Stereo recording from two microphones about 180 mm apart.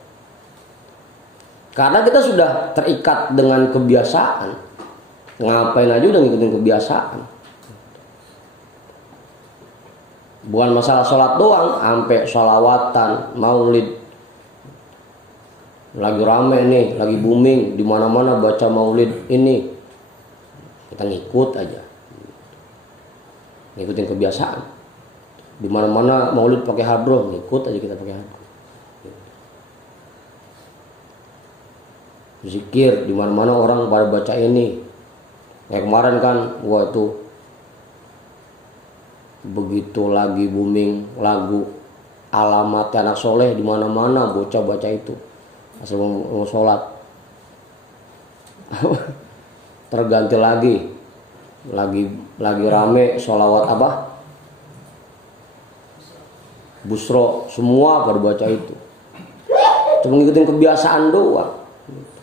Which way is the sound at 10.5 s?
40° left (ahead or behind).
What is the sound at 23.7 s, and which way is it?
A man's voice, 40° left (ahead or behind).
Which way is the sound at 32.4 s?
40° left (ahead or behind).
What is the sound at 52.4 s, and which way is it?
Speech, 40° left (ahead or behind).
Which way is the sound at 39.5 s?
40° left (ahead or behind).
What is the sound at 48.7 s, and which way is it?
Speech, 50° left (ahead or behind).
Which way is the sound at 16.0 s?
40° left (ahead or behind).